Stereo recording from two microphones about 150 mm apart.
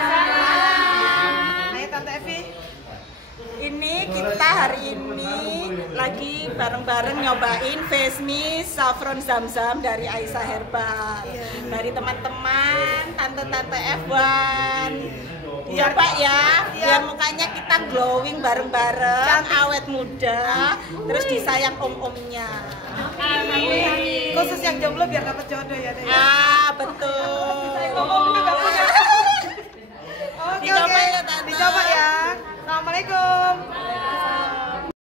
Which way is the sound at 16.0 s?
40° right (ahead or behind).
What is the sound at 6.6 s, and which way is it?
A woman's voice, 25° right (ahead or behind).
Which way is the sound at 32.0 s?
10° left (ahead or behind).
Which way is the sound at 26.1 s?
35° right (ahead or behind).